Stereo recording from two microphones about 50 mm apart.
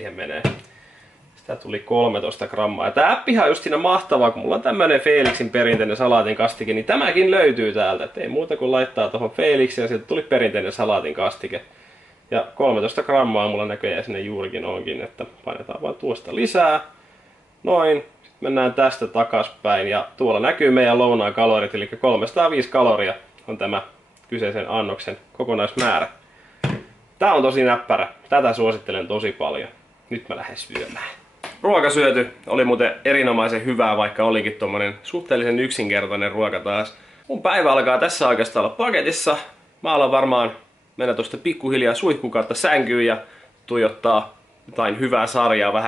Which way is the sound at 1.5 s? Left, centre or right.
Centre.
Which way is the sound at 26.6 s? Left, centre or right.
Centre.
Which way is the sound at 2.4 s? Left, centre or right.
Centre.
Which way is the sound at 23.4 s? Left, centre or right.
Centre.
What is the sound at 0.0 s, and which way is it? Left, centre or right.
Speech, centre.